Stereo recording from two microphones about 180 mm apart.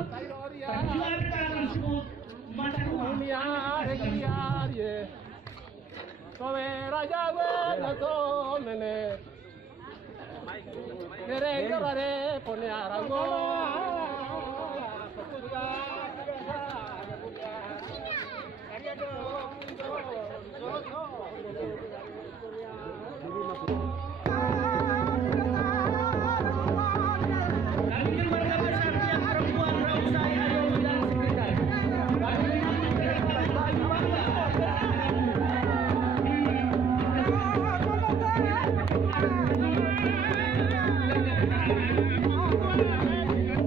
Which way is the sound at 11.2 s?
5° right (ahead or behind).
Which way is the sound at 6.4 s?
10° right (ahead or behind).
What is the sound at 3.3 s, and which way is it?
Music, 10° right (ahead or behind).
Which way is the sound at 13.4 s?
10° left (ahead or behind).